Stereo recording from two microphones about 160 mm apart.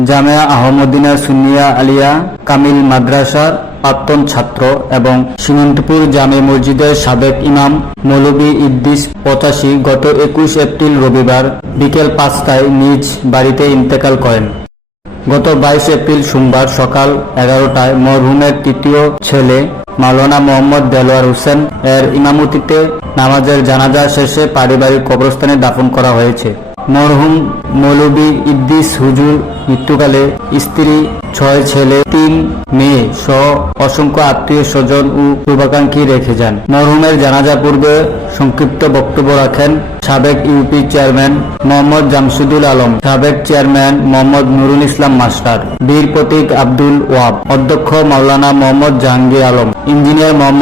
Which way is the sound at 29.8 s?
20° left (ahead or behind).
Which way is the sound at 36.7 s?
25° left (ahead or behind).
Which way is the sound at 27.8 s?
20° left (ahead or behind).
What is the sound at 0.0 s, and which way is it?
A man's voice, 20° left (ahead or behind).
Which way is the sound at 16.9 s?
25° left (ahead or behind).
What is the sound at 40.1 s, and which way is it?
A man's voice, 25° left (ahead or behind).